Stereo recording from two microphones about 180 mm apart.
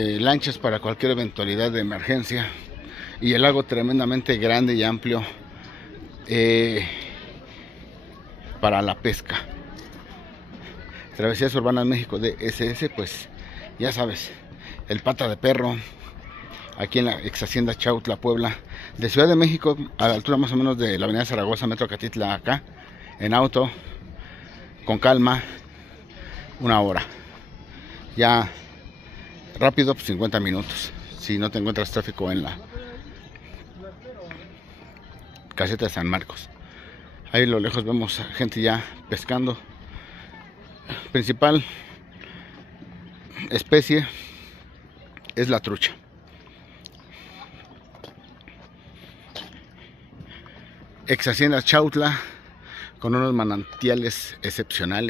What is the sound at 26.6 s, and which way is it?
Speech, 15° right (ahead or behind).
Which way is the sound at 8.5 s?
5° right (ahead or behind).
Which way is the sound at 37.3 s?
10° right (ahead or behind).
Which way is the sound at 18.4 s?
10° right (ahead or behind).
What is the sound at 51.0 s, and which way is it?
Speech, 15° right (ahead or behind).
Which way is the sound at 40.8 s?
10° right (ahead or behind).